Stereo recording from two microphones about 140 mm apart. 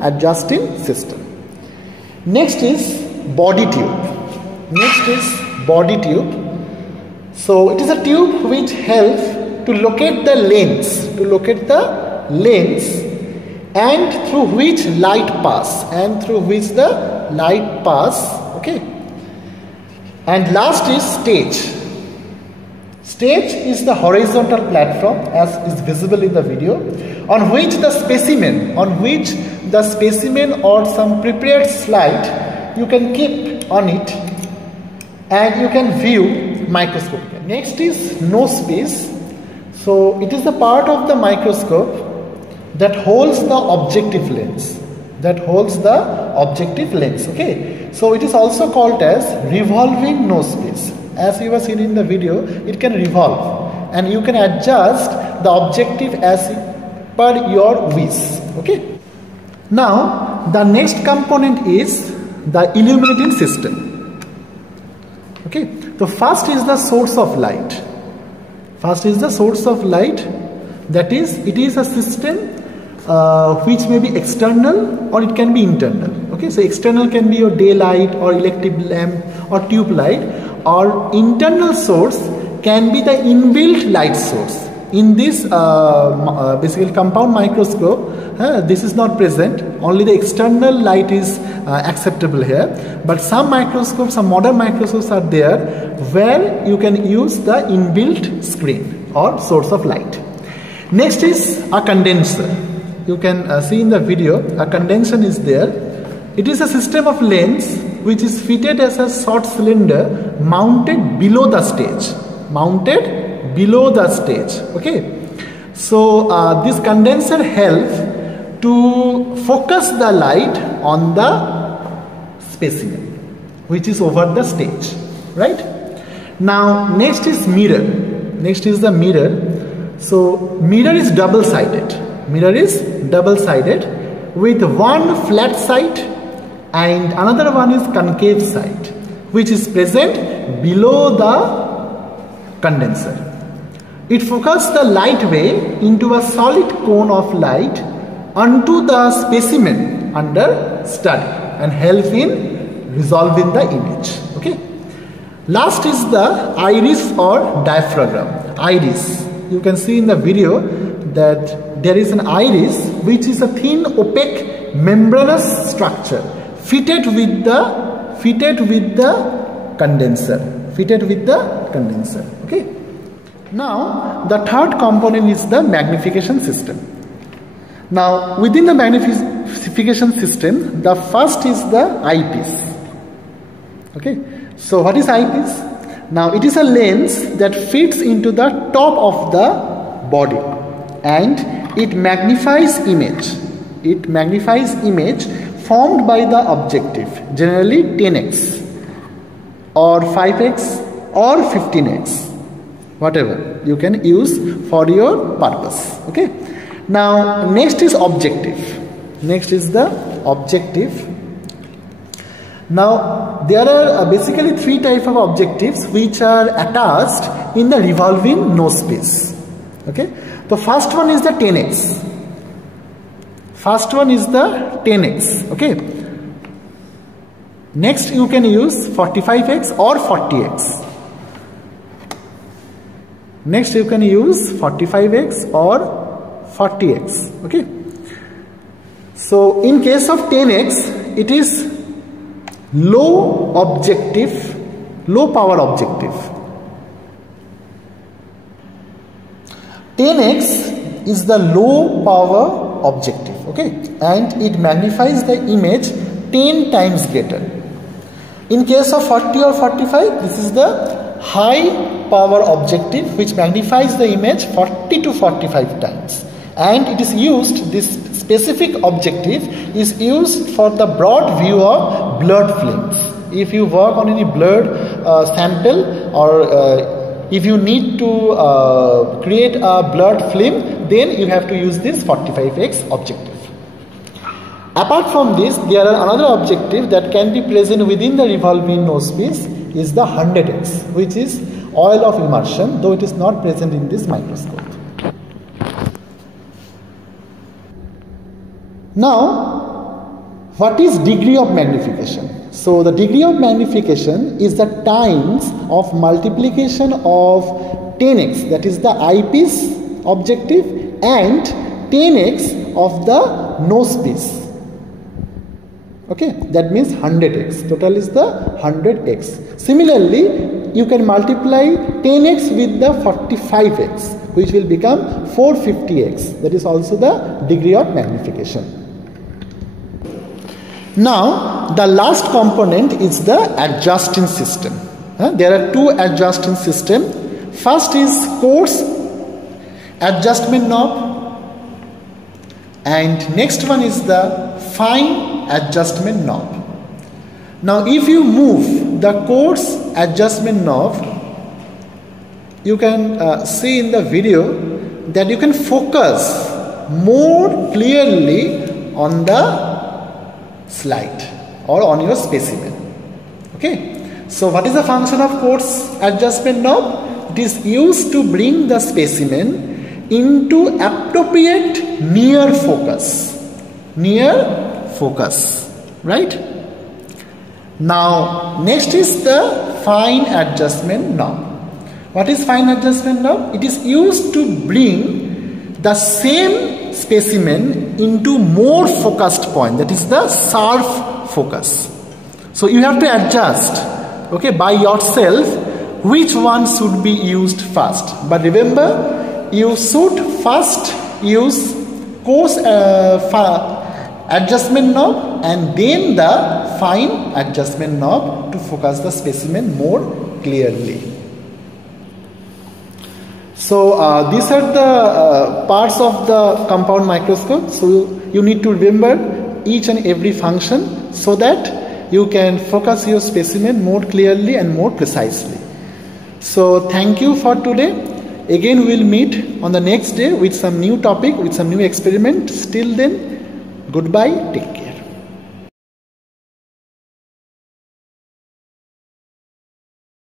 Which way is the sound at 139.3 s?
Centre (ahead or behind).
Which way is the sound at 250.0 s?
20° right (ahead or behind).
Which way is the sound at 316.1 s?
25° right (ahead or behind).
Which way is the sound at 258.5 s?
15° right (ahead or behind).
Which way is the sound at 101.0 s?
5° right (ahead or behind).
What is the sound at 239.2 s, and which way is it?
A woman's voice, 15° left (ahead or behind).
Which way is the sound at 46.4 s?
Centre (ahead or behind).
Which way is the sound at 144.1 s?
10° right (ahead or behind).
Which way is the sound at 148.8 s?
Centre (ahead or behind).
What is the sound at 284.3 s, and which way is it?
A man's voice, 15° right (ahead or behind).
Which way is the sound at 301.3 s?
30° right (ahead or behind).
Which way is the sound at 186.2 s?
Centre (ahead or behind).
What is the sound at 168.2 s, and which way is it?
A man's voice, 10° right (ahead or behind).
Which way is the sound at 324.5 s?
30° right (ahead or behind).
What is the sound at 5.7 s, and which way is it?
A man's voice, centre (ahead or behind).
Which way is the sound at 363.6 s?
Centre (ahead or behind).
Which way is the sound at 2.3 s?
35° right (ahead or behind).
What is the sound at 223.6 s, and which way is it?
A man's voice, 15° left (ahead or behind).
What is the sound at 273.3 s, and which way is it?
A woman's voice, 10° right (ahead or behind).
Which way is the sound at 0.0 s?
20° right (ahead or behind).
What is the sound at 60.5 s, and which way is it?
A woman's voice, 20° right (ahead or behind).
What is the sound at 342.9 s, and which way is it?
A man's voice, centre (ahead or behind).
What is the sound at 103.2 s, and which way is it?
A woman's voice, centre (ahead or behind).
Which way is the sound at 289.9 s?
55° right (ahead or behind).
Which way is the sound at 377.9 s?
25° right (ahead or behind).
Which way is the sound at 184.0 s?
10° left (ahead or behind).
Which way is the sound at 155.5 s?
Centre (ahead or behind).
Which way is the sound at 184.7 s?
Centre (ahead or behind).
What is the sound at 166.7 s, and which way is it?
A man's voice, 5° right (ahead or behind).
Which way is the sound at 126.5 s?
15° right (ahead or behind).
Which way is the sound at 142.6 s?
10° right (ahead or behind).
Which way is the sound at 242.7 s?
15° left (ahead or behind).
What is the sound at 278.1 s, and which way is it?
A man's voice, 10° right (ahead or behind).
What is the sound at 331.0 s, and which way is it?
A woman's voice, 10° right (ahead or behind).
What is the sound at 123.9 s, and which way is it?
A woman's voice, 5° left (ahead or behind).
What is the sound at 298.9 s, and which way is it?
Speech, 40° right (ahead or behind).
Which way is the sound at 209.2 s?
15° left (ahead or behind).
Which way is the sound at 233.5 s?
15° left (ahead or behind).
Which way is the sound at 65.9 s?
15° right (ahead or behind).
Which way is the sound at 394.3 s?
10° right (ahead or behind).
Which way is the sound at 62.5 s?
10° right (ahead or behind).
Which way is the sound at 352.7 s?
Centre (ahead or behind).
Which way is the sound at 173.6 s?
10° left (ahead or behind).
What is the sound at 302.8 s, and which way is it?
A woman's voice, 25° right (ahead or behind).